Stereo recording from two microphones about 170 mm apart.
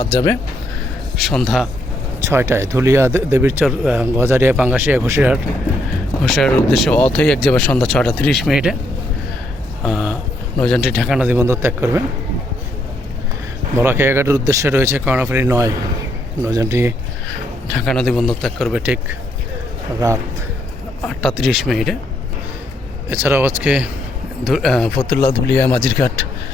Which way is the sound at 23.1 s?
10° right (ahead or behind).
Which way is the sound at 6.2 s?
Centre (ahead or behind).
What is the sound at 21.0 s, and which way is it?
A man's voice, centre (ahead or behind).